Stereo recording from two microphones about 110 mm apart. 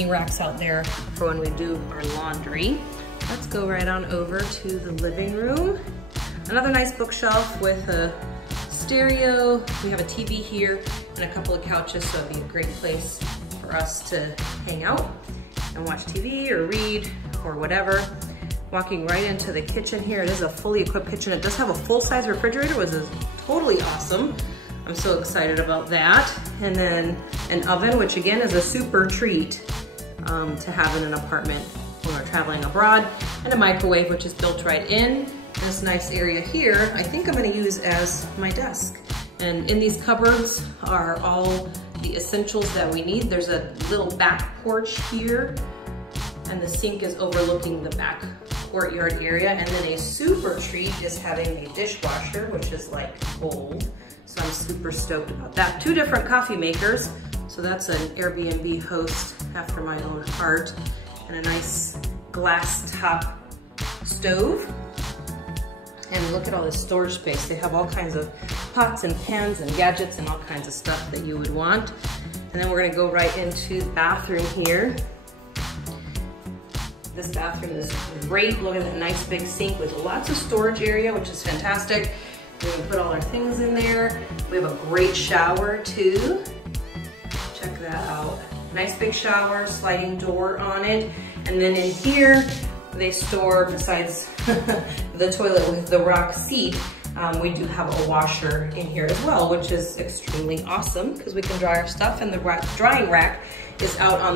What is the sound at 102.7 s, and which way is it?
Speech, 30° right (ahead or behind).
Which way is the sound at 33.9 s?
45° right (ahead or behind).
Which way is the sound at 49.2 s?
30° right (ahead or behind).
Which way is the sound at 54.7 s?
25° right (ahead or behind).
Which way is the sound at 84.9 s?
Centre (ahead or behind).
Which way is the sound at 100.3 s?
Centre (ahead or behind).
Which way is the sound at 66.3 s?
35° right (ahead or behind).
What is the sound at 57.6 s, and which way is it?
Music, 40° right (ahead or behind).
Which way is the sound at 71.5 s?
40° right (ahead or behind).